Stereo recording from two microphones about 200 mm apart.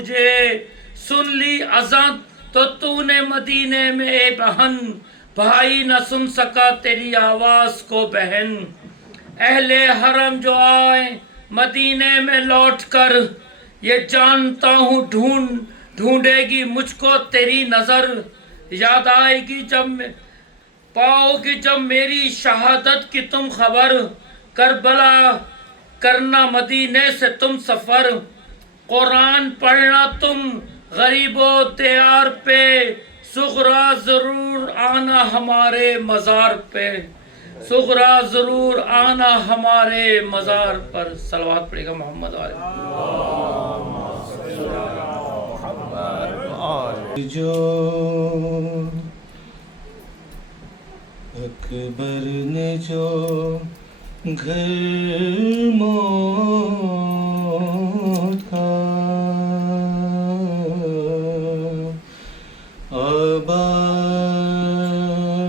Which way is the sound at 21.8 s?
50° right (ahead or behind).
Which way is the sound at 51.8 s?
30° right (ahead or behind).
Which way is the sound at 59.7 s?
30° right (ahead or behind).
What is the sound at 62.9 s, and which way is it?
Mantra, 30° right (ahead or behind).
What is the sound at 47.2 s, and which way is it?
Mantra, 30° right (ahead or behind).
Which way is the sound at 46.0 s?
5° right (ahead or behind).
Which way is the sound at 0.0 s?
50° right (ahead or behind).